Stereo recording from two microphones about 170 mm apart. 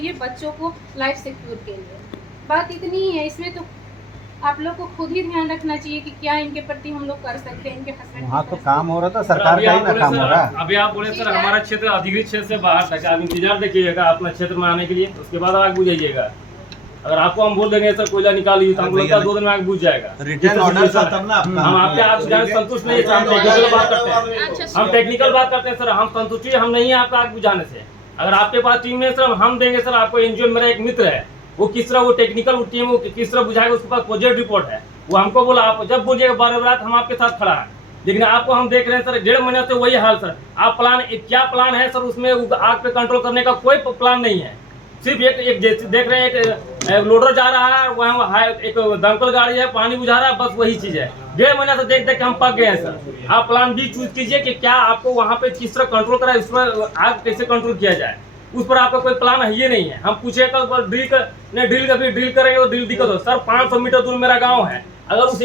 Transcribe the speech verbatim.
ये बच्चों को लाइफ सिक्योर के लिए। बात इतनी ही है, इसमें तो आप लोग को खुद ही ध्यान रखना चाहिए कि क्या इनके प्रति हम लोग कर सकते हैं। इनके हस्बैंड वहाँ तो काम हो रहा था, सरकार का ही ना काम हो रहा। अभी आप बोले सर हमारा क्षेत्र अधिकृत क्षेत्र से बाहर था, आप इंतजार देखिएगा अपना क्षेत्र में आने के लिए, उसके बाद आग बुझाइएगा। अगर आपको हम बोल देंगे सर कोयला निकालिए तो हम लोग दो दिन में आग बुझ जाएगा। रिटर्न ऑर्डर तब ना हम आपके आप संतुष्ट नहीं है, हम टेक्निकल बात करते हैं, हम टेक्निकल बात करते हैं सर, हम संतुष्टि हम नहीं है आपका आग बुझाने से। अगर आपके पास टीम है सर हम देंगे सर आपको। एनजीओ मेरा एक मित्र है, वो किस तरह वो टेक्निकल टीम वो किस तरह बुझाएगा, उसके पास प्रोजेक्ट रिपोर्ट है। वो हमको बोला आप जब बोलिएगा बारह रात हम आपके साथ खड़ा है। लेकिन आपको हम देख रहे हैं सर डेढ़ महीने से वही हाल सर। आप प्लान क्या प्लान है सर, उसमें आग पे कंट्रोल करने का कोई प्लान नहीं है। सिर्फ एक एक देख रहे हैं एक लोडर जा रहा है, वहाँ एक दमकल गाड़ी है पानी बुझा रहा है, बस वही चीज है। डेढ़ महीना से देख देख के हम पक गए हैं सर। आप प्लान बी चूज कीजिए कि क्या आपको वहाँ पे किस तरह कंट्रोल करा, उस पर आग कैसे कंट्रोल किया जाए, उस पर आपका कोई प्लान है ये नहीं है। हम पूछे कल ड्रिल कर ड्रिल कभी ड्रिल करेंगे तो ड्रिल दिक्कत हो सर। पाँच सौ मीटर दूर मेरा गाँव है, अगर उस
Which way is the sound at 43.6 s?
25° left (ahead or behind).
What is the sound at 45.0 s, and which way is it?
A man's voice, 25° left (ahead or behind).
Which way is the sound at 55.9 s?
20° left (ahead or behind).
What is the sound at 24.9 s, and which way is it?
A man's voice, 30° left (ahead or behind).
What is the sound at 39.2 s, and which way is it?
A man's voice, 25° left (ahead or behind).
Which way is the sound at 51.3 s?
25° left (ahead or behind).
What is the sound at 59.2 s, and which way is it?
A man's voice, 20° left (ahead or behind).